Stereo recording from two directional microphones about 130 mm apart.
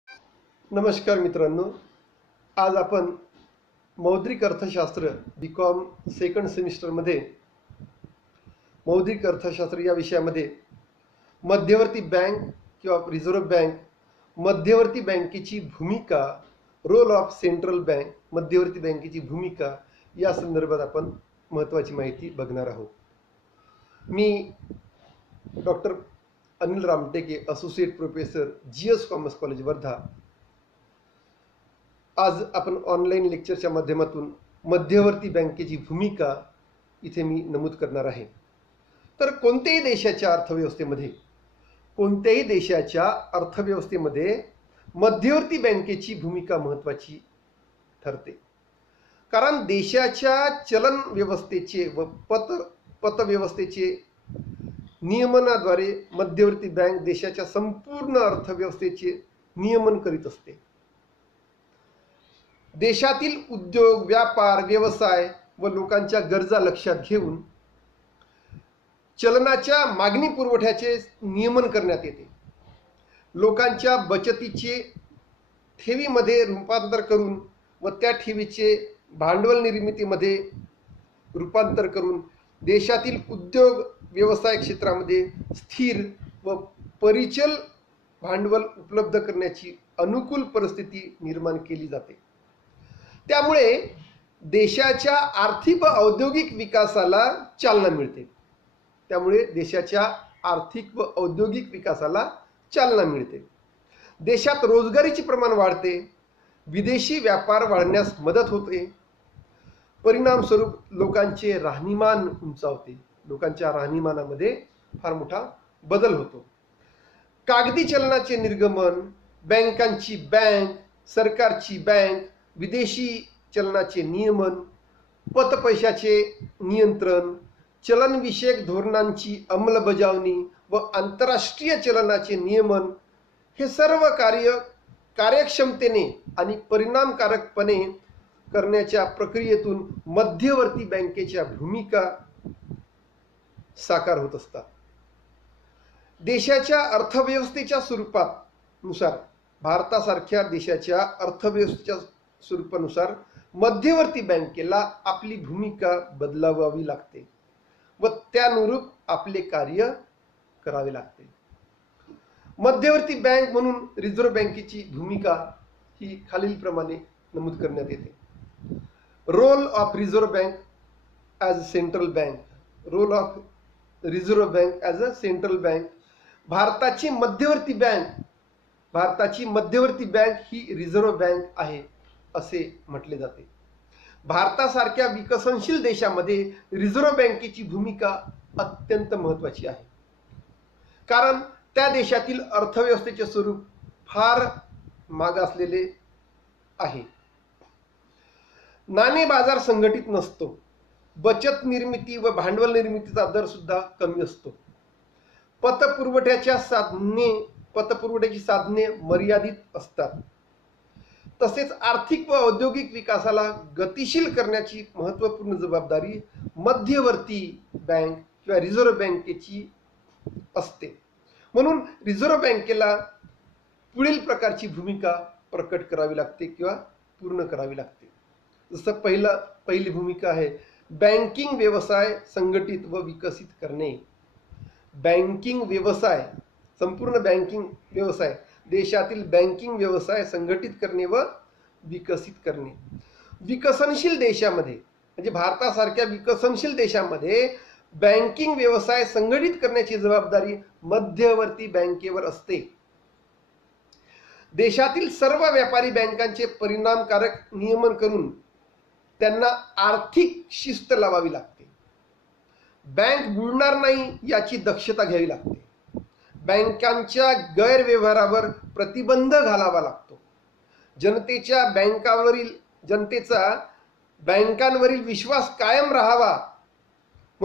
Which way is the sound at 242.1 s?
15° left (ahead or behind).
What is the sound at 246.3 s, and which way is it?
A man's voice, 25° left (ahead or behind).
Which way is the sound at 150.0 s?
15° left (ahead or behind).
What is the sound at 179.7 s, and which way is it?
A man's voice, 5° left (ahead or behind).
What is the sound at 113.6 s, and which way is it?
A man's voice, 10° left (ahead or behind).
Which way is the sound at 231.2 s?
15° left (ahead or behind).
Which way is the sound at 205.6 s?
5° left (ahead or behind).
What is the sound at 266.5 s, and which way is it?
A woman's voice, 5° left (ahead or behind).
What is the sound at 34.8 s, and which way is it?
Speech, 10° left (ahead or behind).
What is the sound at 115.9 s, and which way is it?
Speech, 5° left (ahead or behind).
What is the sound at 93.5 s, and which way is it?
Speech, 5° left (ahead or behind).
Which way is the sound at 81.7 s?
10° left (ahead or behind).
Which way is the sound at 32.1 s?
5° left (ahead or behind).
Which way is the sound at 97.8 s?
20° left (ahead or behind).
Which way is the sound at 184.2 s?
Centre (ahead or behind).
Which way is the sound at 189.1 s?
15° left (ahead or behind).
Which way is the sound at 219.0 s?
10° left (ahead or behind).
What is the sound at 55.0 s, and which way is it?
A man's voice, 5° left (ahead or behind).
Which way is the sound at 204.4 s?
20° left (ahead or behind).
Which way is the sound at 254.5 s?
5° left (ahead or behind).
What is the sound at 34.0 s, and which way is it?
Speech, 25° left (ahead or behind).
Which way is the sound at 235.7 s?
10° left (ahead or behind).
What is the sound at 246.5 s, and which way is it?
Speech, centre (ahead or behind).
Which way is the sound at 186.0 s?
10° left (ahead or behind).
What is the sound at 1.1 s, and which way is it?
Speech, 20° left (ahead or behind).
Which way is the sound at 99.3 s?
5° left (ahead or behind).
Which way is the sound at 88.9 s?
5° left (ahead or behind).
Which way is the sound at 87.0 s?
5° left (ahead or behind).